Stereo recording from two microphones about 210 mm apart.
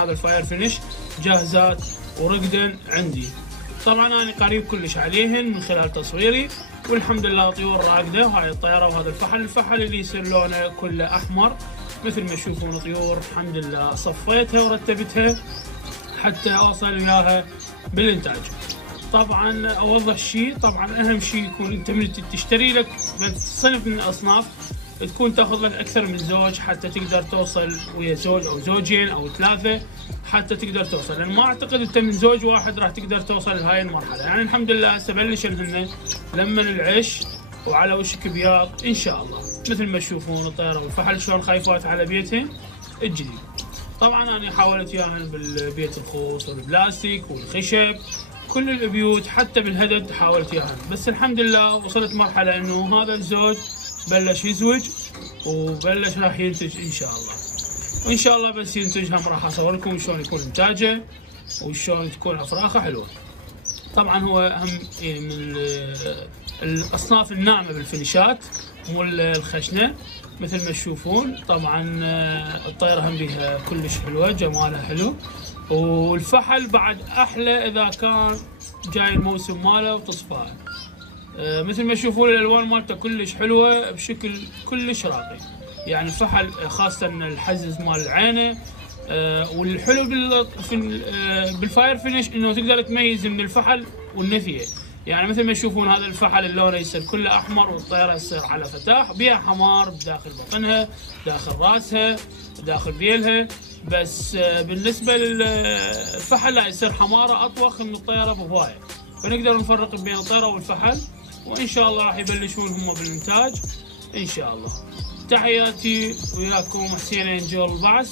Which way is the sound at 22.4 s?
50° left (ahead or behind).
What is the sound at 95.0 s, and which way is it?
A man's voice, 50° left (ahead or behind).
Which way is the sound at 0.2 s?
45° left (ahead or behind).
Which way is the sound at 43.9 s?
50° left (ahead or behind).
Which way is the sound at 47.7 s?
55° left (ahead or behind).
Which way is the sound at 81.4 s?
50° left (ahead or behind).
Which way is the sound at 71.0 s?
50° left (ahead or behind).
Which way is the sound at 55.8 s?
50° left (ahead or behind).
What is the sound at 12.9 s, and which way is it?
A man's voice, 55° left (ahead or behind).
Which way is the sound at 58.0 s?
50° left (ahead or behind).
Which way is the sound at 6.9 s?
50° left (ahead or behind).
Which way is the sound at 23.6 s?
50° left (ahead or behind).